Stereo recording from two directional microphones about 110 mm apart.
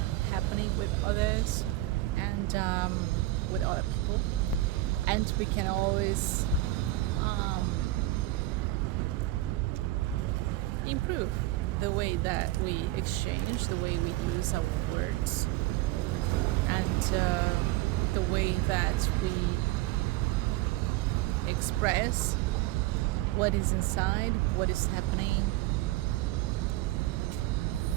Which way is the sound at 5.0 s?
25° right (ahead or behind).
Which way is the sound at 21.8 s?
25° right (ahead or behind).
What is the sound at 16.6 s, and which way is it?
Vehicle, 25° right (ahead or behind).